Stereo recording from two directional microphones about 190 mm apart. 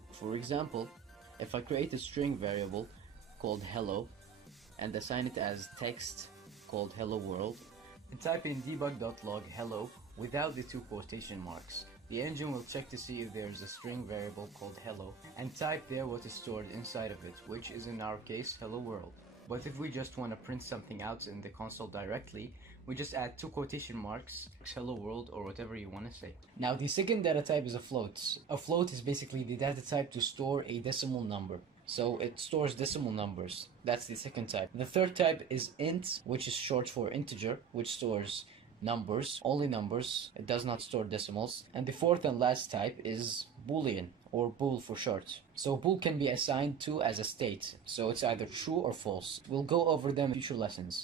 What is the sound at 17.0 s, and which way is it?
Speech, 15° right (ahead or behind).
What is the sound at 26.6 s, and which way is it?
Speech, 25° right (ahead or behind).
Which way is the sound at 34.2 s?
30° right (ahead or behind).